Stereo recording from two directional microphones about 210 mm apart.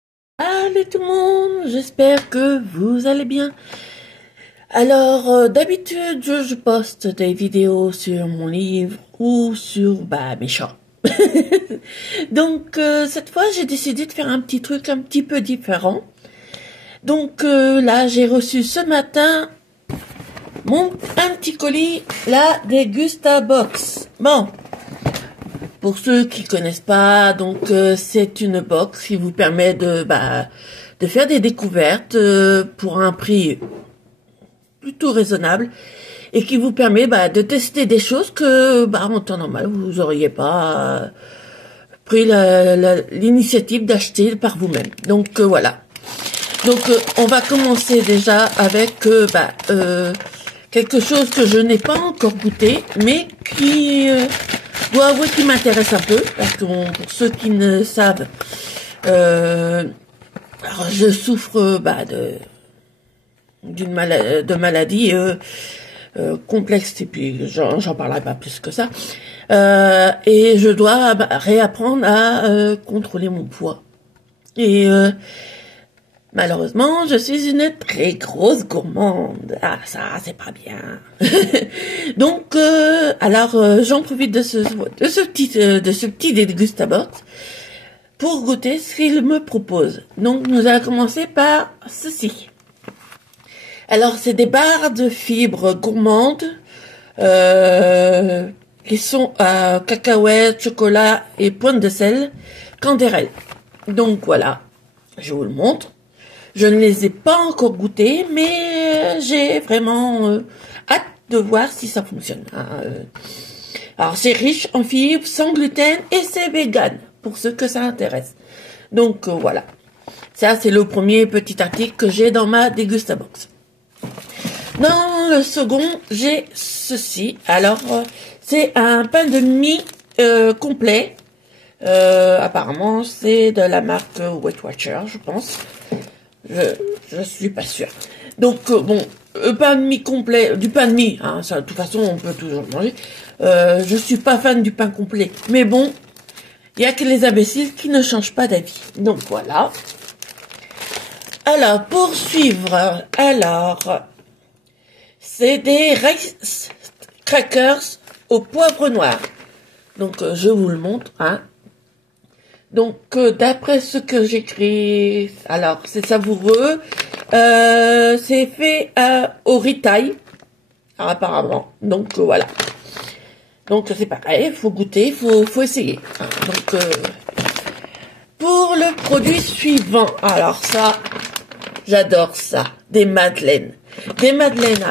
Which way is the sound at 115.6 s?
Centre (ahead or behind).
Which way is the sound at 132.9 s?
25° right (ahead or behind).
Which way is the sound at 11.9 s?
Centre (ahead or behind).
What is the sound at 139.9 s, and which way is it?
Speech, centre (ahead or behind).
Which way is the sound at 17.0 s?
Centre (ahead or behind).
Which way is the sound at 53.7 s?
25° left (ahead or behind).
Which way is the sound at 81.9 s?
Centre (ahead or behind).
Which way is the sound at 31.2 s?
Centre (ahead or behind).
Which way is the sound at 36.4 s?
Centre (ahead or behind).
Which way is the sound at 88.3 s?
Centre (ahead or behind).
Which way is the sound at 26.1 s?
Centre (ahead or behind).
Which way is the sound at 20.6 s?
Centre (ahead or behind).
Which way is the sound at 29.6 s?
40° right (ahead or behind).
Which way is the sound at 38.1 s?
Centre (ahead or behind).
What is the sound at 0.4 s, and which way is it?
Speech, centre (ahead or behind).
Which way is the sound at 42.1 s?
Centre (ahead or behind).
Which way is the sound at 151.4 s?
Centre (ahead or behind).